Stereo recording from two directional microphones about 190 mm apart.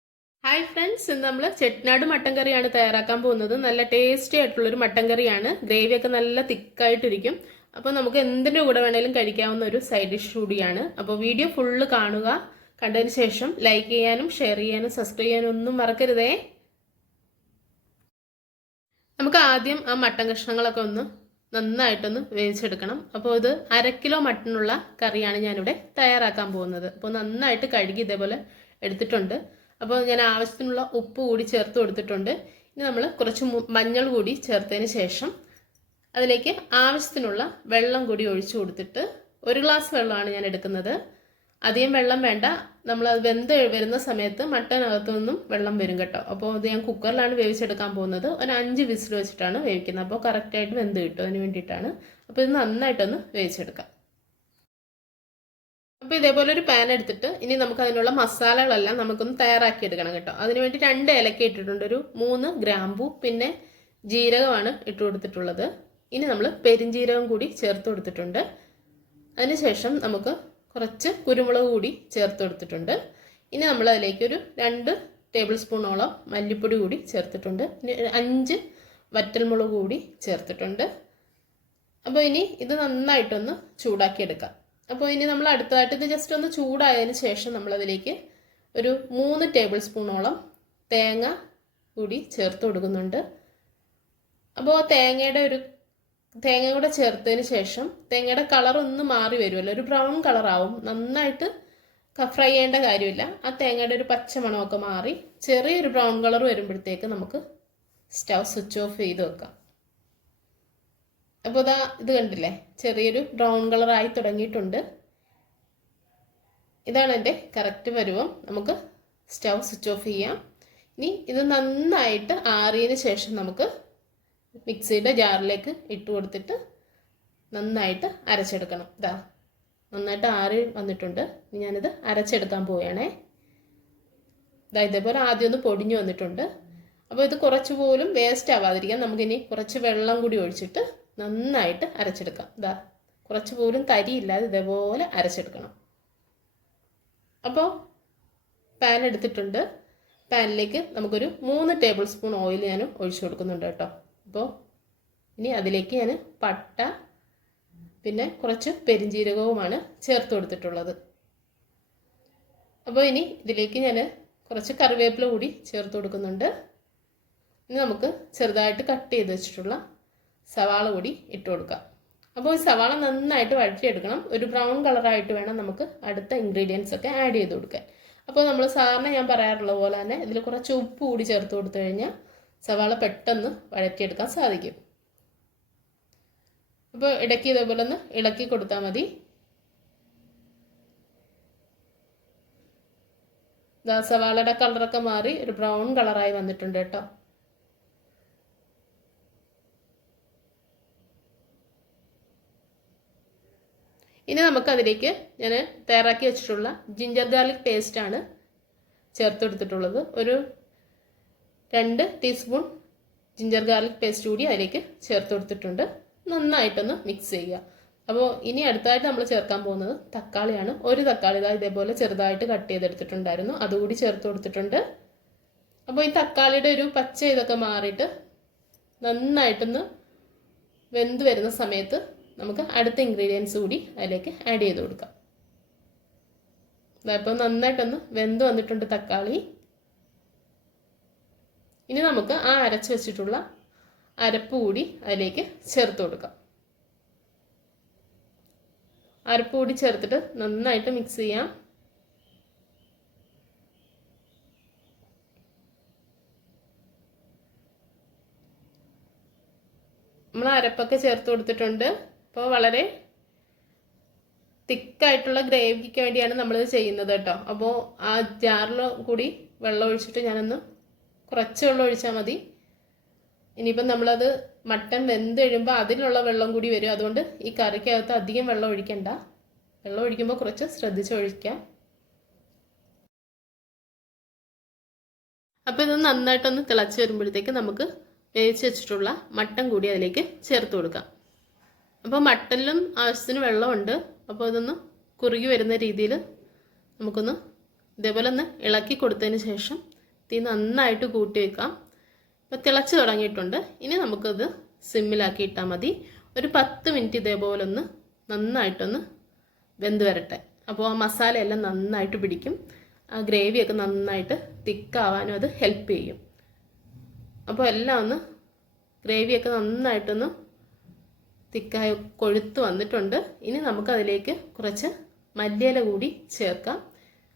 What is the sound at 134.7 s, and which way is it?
A woman's voice, 20° left (ahead or behind).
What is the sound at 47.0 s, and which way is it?
A woman's voice, 15° left (ahead or behind).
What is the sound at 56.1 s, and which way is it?
A woman's voice, 10° left (ahead or behind).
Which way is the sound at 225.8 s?
20° left (ahead or behind).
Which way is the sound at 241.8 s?
20° left (ahead or behind).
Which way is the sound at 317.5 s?
10° left (ahead or behind).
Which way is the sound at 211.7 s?
15° left (ahead or behind).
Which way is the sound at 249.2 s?
15° left (ahead or behind).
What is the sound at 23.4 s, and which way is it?
A woman's voice, 5° left (ahead or behind).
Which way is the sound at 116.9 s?
20° left (ahead or behind).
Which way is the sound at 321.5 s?
10° left (ahead or behind).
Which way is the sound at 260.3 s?
10° left (ahead or behind).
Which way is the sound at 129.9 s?
20° left (ahead or behind).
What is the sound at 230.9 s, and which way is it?
A woman's voice, 20° left (ahead or behind).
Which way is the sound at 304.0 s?
5° left (ahead or behind).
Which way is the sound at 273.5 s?
15° left (ahead or behind).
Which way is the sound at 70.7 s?
15° left (ahead or behind).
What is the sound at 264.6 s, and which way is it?
A woman's voice, 10° left (ahead or behind).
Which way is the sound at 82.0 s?
20° left (ahead or behind).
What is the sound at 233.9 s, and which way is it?
A woman's voice, 25° left (ahead or behind).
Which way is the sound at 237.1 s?
20° left (ahead or behind).